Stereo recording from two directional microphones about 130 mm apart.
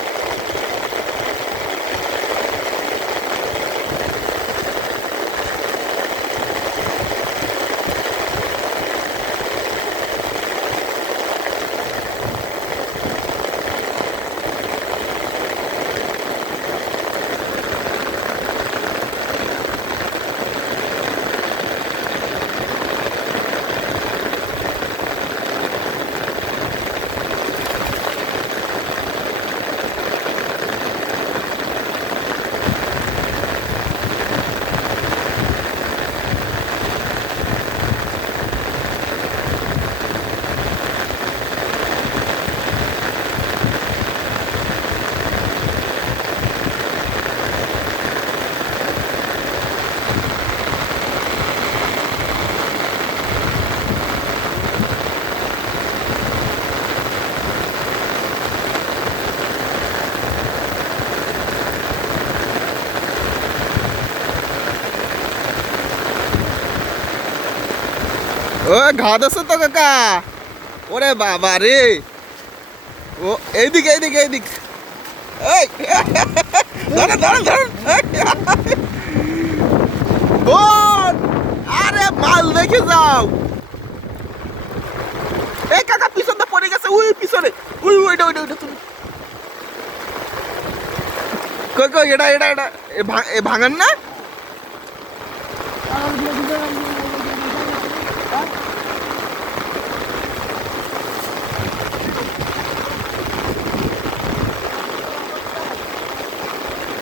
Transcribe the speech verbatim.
ও ঘাত আছে তো কাকা, ওরে বাবা রে, ও এইদিকে এইদিকে এইদিক, এই ধরেন ধরেন ধরেন, বোন আরে মাল দেখে যাও। এই কাকা পিছনটা পড়ে গেছে, ওই পিছনে, ওই ওইটা ওইটা ওইটা তুমি কই কই, এটা এটা এটা ভাঙান না,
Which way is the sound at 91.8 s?
10° right (ahead or behind).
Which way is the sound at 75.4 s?
5° right (ahead or behind).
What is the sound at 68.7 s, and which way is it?
Speech, 5° right (ahead or behind).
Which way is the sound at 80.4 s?
5° left (ahead or behind).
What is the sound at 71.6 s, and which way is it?
Speech, 5° left (ahead or behind).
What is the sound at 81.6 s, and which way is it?
Vehicle, 5° left (ahead or behind).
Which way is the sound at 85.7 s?
25° right (ahead or behind).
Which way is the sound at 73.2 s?
5° right (ahead or behind).